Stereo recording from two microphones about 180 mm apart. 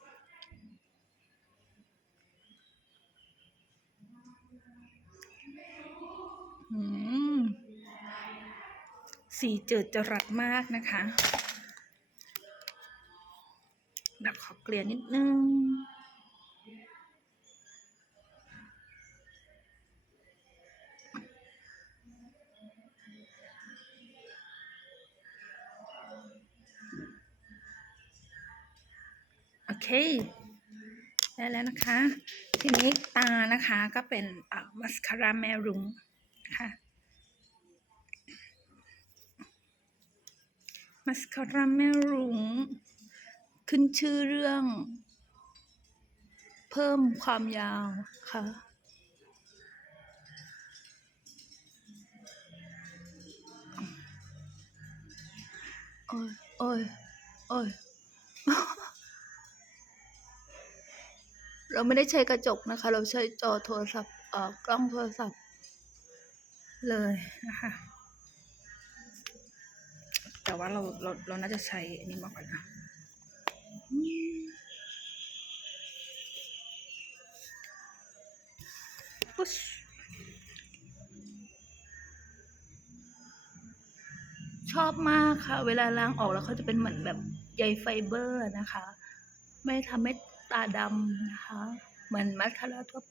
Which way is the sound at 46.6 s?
15° left (ahead or behind).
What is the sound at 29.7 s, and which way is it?
Speech, 15° left (ahead or behind).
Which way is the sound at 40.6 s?
15° left (ahead or behind).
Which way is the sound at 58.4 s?
15° left (ahead or behind).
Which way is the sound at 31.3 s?
15° left (ahead or behind).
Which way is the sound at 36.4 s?
10° left (ahead or behind).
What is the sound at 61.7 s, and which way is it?
A woman's voice, 15° left (ahead or behind).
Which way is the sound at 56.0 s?
15° left (ahead or behind).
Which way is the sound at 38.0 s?
15° left (ahead or behind).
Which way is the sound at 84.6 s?
10° left (ahead or behind).